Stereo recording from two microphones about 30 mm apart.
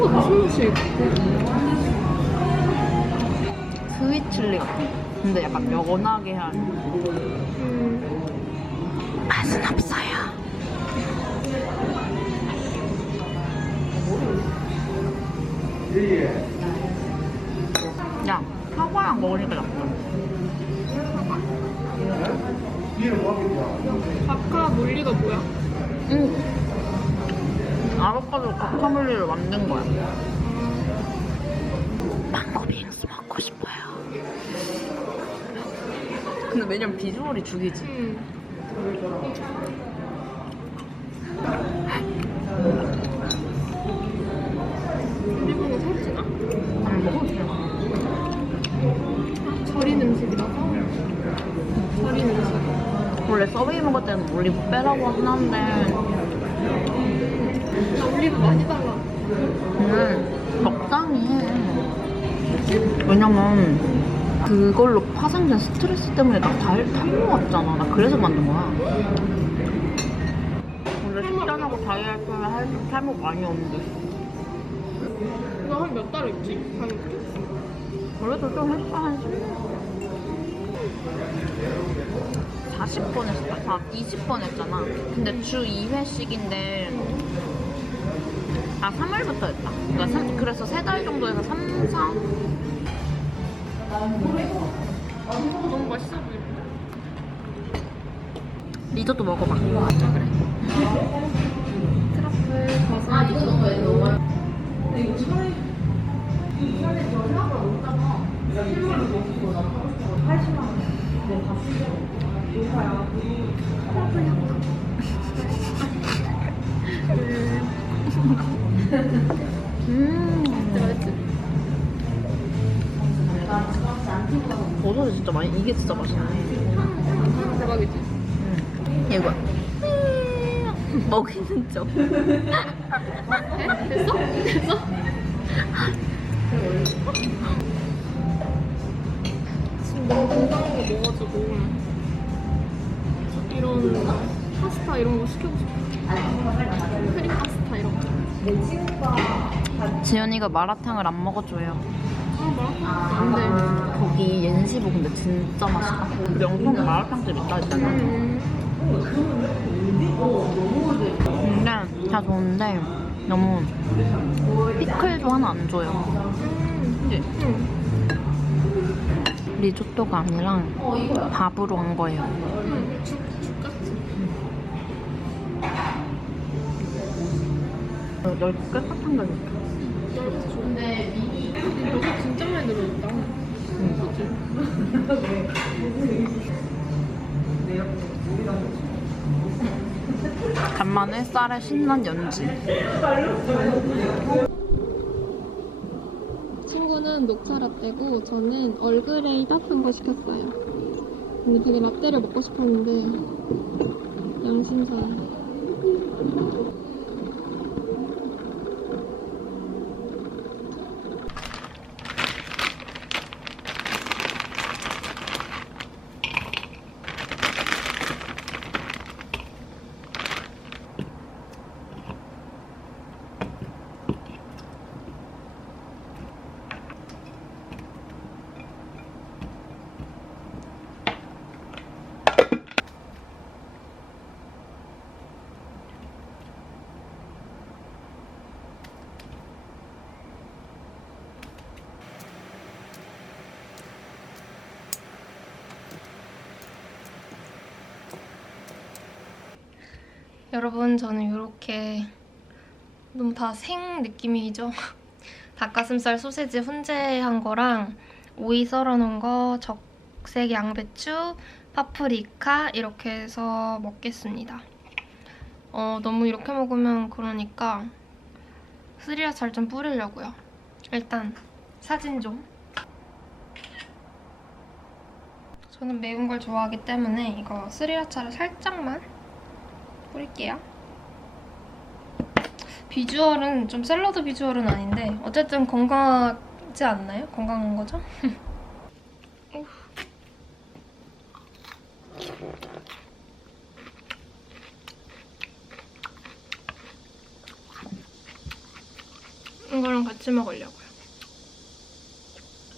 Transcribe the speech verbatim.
숨쉴 스윗 칠리 같아. 근데 약간 연하게 한. 음. 맛은 없어요. 야, 사과랑 먹으니까 낫다. 바카 물리가 뭐야? 응. 아보카도 바카 물리를 만든 거야. 망고 빙수 먹고 싶어요. 근데 왜냐면 비주얼이 죽이지. 응. 일본어 살찌나? 안 먹어. 절인 음식이라서? 절인 음식. 원래 서브웨이 먹을 때는 올리브 빼라고 하긴 한데 나 올리브 많이 달라. 음, 적당히 해. 왜냐면 그걸로 파생된 스트레스 때문에 나 탈모 왔잖아. 나 그래서 만든 거야. 원래 식단하고 다이어트 하면 탈모 많이 없는데. 너 한 몇 달 했지? 다이어트? 원래도 좀 했어. 한 십 년. 사십 번 했어. 아, 이십 번 했잖아. 근데 주 이 회씩인데 아, 삼 월부터 했다. 그러니까 삼, 그래서 세 달 정도 해서 삼, 사? 너무 맛있어 보이네. 리조또 먹어봐. 아, 그래? 트러플, 버섯. 아, 이거 너무 너무 근데 이거 차라리 이 차라리 저 생각보다 너무 작아. 실물로 먹고 나 하고 싶어. 팔십만 원. 네, 다 쓰죠. 요파야. 트러플 향. 음. 맛있지? 버섯이 진짜 많이, 이게 진짜 맛있네. 대박이지? 응. 이거. 먹이는 척. 네? 됐어? 됐어? 지금 너무 건강한 거 먹어가지고 이런 파스타 이런 거 시키고 싶어. 크림 파스타 이런 거. 지연이가 마라탕을 안 먹어줘요. 근데 거기 옌시보 근데 진짜 맛있다. 명성에 마라탕집 있다 했잖아. 음. 근데 다 좋은데 너무 피클도 하나 안 줘요. 그치? 응. 리조또가 아니라 밥으로 온 거예요. 응. 죽, 죽같이. 넓게 깨끗한 거 있어. 근데 미니 여기 진짜 많이 들어있다. 응. 간만에 쌀에 신난 연지. 친구는 녹차 라떼고 저는 얼그레이 따뜻한 거 시켰어요. 근데 되게 라떼를 먹고 싶었는데 양심상 여러분, 저는 이렇게 너무 다 생 느낌이죠? 닭가슴살 소세지 훈제한 거랑 오이 썰어놓은 거, 적색 양배추, 파프리카 이렇게 해서 먹겠습니다. 어, 너무 이렇게 먹으면 그러니까 스리라차를 좀 뿌리려고요. 일단 사진 좀. 저는 매운 걸 좋아하기 때문에 이거 스리라차를 살짝만 뿌릴게요. 비주얼은 좀 샐러드 비주얼은 아닌데 어쨌든 건강하지 않나요? 건강한 거죠? 이거랑 같이 먹으려고요.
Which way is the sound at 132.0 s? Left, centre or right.
Centre.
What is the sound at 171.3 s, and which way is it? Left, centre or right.
Speech, left.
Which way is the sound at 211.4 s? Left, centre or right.
Left.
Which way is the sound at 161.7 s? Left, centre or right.
Left.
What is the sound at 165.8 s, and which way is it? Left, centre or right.
Speech, centre.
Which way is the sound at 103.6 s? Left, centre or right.
Centre.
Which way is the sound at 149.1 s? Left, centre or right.
Centre.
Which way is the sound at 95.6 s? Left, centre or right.
Centre.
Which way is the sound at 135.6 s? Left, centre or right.
Left.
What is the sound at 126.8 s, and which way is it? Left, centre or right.
Music, centre.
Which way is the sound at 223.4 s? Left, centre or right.
Centre.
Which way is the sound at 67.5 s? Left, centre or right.
Left.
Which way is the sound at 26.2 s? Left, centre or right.
Centre.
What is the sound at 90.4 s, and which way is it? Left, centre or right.
Speech, left.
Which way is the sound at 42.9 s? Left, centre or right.
Left.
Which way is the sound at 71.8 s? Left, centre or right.
Left.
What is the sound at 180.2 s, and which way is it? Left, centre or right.
Speech, centre.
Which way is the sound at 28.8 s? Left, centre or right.
Centre.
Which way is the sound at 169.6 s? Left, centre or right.
Left.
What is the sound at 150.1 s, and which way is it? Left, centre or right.
Speech, left.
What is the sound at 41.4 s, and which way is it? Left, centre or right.
Dog, centre.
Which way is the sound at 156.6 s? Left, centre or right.
Centre.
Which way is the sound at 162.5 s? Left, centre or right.
Left.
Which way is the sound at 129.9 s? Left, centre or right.
Centre.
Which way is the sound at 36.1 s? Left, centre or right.
Centre.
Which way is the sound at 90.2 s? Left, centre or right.
Centre.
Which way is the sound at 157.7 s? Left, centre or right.
Centre.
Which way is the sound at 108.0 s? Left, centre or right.
Centre.